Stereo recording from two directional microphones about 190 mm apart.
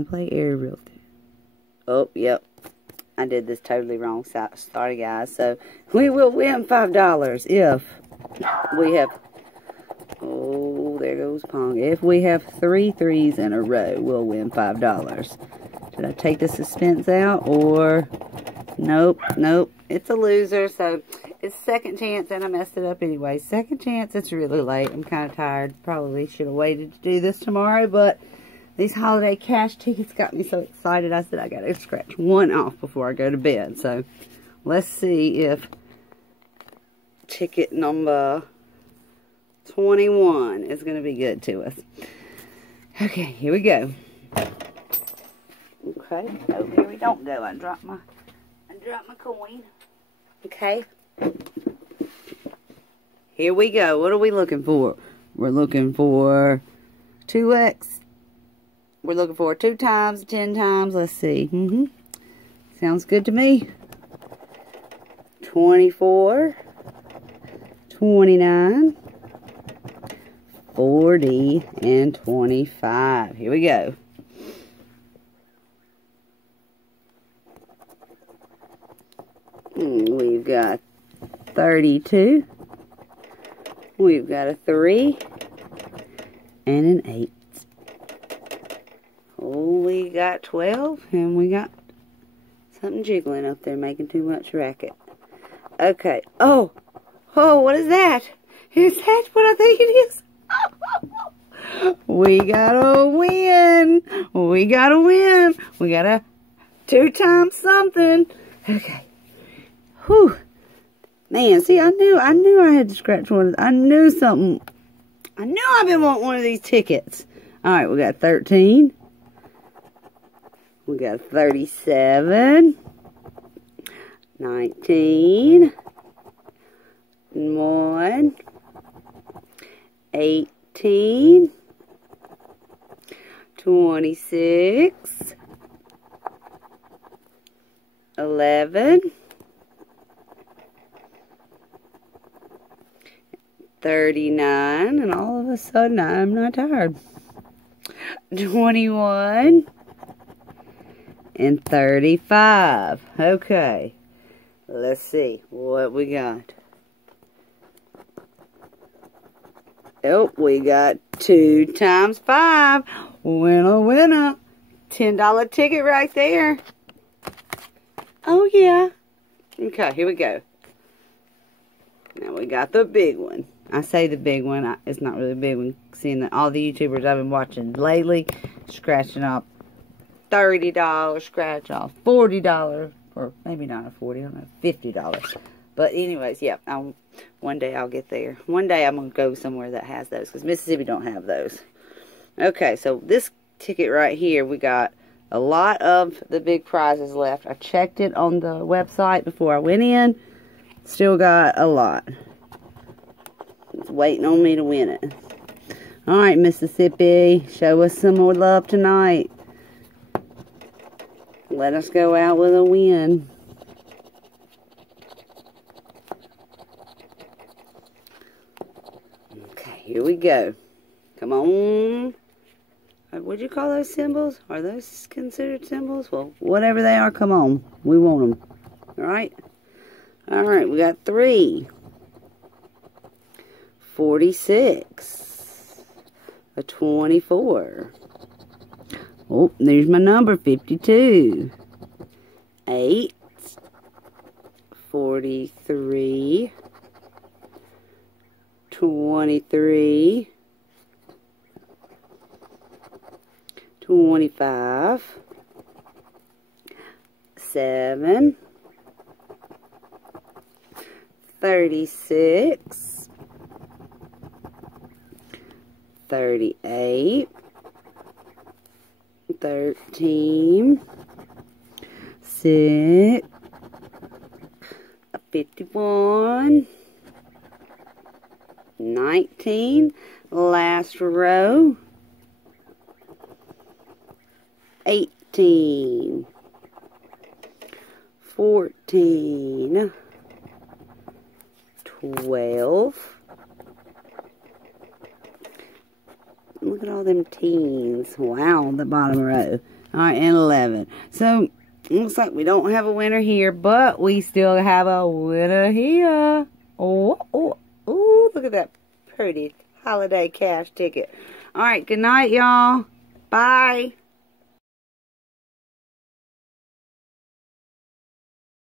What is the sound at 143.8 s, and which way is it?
Speech, centre (ahead or behind).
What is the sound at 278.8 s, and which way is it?
Speech, 5° right (ahead or behind).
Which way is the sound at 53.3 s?
10° left (ahead or behind).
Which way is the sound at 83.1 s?
50° right (ahead or behind).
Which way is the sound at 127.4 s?
15° right (ahead or behind).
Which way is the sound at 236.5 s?
20° right (ahead or behind).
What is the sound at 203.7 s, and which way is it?
Speech, 15° right (ahead or behind).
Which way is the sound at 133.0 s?
10° right (ahead or behind).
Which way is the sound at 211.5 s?
10° right (ahead or behind).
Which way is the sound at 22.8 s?
10° left (ahead or behind).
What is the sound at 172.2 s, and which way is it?
Speech, 10° left (ahead or behind).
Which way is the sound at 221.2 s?
Centre (ahead or behind).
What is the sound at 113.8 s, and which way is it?
Speech, 15° right (ahead or behind).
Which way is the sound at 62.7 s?
15° right (ahead or behind).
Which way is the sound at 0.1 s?
20° right (ahead or behind).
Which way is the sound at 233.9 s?
20° right (ahead or behind).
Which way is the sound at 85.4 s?
50° right (ahead or behind).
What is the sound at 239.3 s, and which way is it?
Speech, 25° right (ahead or behind).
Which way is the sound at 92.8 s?
5° right (ahead or behind).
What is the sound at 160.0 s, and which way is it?
Speech, 20° right (ahead or behind).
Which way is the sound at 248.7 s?
25° right (ahead or behind).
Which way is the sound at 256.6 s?
15° right (ahead or behind).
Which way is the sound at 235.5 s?
15° right (ahead or behind).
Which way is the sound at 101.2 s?
10° left (ahead or behind).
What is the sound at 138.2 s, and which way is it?
Speech, centre (ahead or behind).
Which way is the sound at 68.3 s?
15° right (ahead or behind).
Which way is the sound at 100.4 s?
Centre (ahead or behind).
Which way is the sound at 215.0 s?
25° right (ahead or behind).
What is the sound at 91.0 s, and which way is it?
Speech, 5° left (ahead or behind).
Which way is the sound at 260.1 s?
10° right (ahead or behind).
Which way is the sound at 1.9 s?
20° right (ahead or behind).